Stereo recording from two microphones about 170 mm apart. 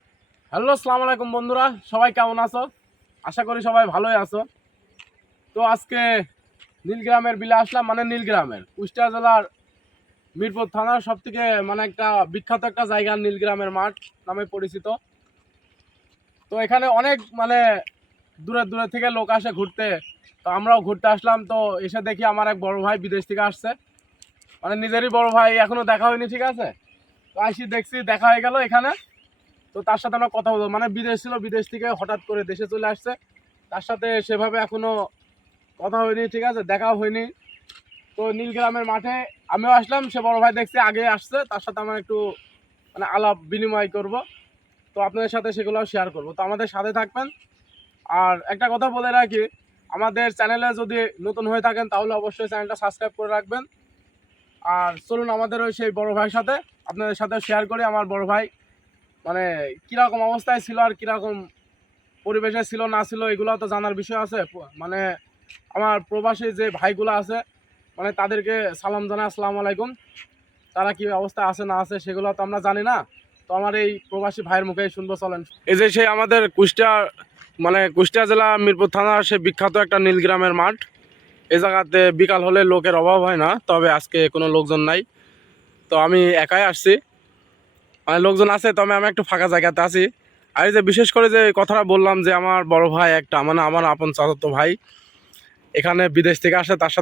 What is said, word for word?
Hello আসসালামু আলাইকুম বন্ধুরা, সবাই কেমন আছো? আশা করি সবাই ভালোই আছো। তো আজকে নীলগ্রামের বিলে আসলাম, মানে নীলগ্রামের কুষ্টিয়া জেলার মিরপুর থানার সব থেকে মানে একটা বিখ্যাত একটা জায়গা নীলগ্রামের মাঠ নামে পরিচিত। তো এখানে অনেক মানে দূরে দূরে থেকে লোক আসে ঘুরতে, তো আমরাও ঘুরতে আসলাম। তো এসে দেখি আমার এক বড় ভাই বিদেশ থেকে আসছে, মানে নিজেরই বড় ভাই, এখনো দেখা হয়নি, ঠিক আছে। তো আসি দেখছি, দেখা হয়ে গেল এখানে। তো তার সাথে আমরা কথা বলবো, মানে বিদেশ ছিল, বিদেশ থেকে হঠাৎ করে দেশে চলে আসছে, তার সাথে সেভাবে এখনো কথা হয়নি, ঠিক আছে, দেখাও হয়নি। তো নীলগ্রামের মাঠে আমিও আসলাম, সে বড় ভাই দেখছি আগে আসছে, তার সাথে আমরা একটু মানে আলাপ বিনিময় করব। তো আপনাদের সাথে সেগুলো শেয়ার করব। তো আমাদের সাথে থাকবেন। আর একটা কথা বলে রাখি, আমাদের চ্যানেলে যদি নতুন হয়ে থাকেন তাহলে অবশ্যই চ্যানেলটা সাবস্ক্রাইব করে রাখবেন। আর চলুন আমাদের ওই সেই বড় ভাইয়ের সাথে আপনাদের সাথে শেয়ার করি আমার বড় ভাই মানে কীরকম অবস্থায় ছিল আর কীরকম পরিবেশে ছিল না ছিল, এগুলো তো জানার বিষয় আছে। মানে আমার প্রবাসী যে ভাইগুলো আছে মানে তাদেরকে সালাম জানাই, আসসালামু আলাইকুম। তারা কী অবস্থা আছে না আছে সেগুলো তো আমরা জানি না, তো আমার এই প্রবাসী ভাইয়ের মুখেই শুনবো, চলেন। এই যে সেই আমাদের কুষ্টিয়া মানে কুষ্টিয়া জেলা মিরপুর থানার সে বিখ্যাত একটা নীলগ্রামের মাঠ। এই জায়গাতে বিকাল হলে লোকের অভাব হয় না, তবে আজকে কোনো লোকজন নাই, তো আমি একাই আসছি। মানে লোকজন আছে, তবে আমি একটু ফাঁকা জায়গাতে আছি। আর এই যে বিশেষ করে যে কথাটা বললাম যে আমার বড় ভাই একটা মানে আমার আপন চাচাতো ভাই এখানে বিদেশ থেকে আসে, তার সাথে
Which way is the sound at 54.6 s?
5° left (ahead or behind).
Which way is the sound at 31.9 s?
10° left (ahead or behind).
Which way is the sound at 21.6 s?
5° right (ahead or behind).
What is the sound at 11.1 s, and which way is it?
Speech, 40° left (ahead or behind).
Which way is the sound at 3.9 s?
30° left (ahead or behind).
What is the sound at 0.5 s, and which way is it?
A man's voice, 5° left (ahead or behind).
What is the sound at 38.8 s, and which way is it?
A man's voice, centre (ahead or behind).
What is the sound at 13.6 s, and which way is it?
A man's voice, 5° left (ahead or behind).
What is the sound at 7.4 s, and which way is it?
A man's voice, centre (ahead or behind).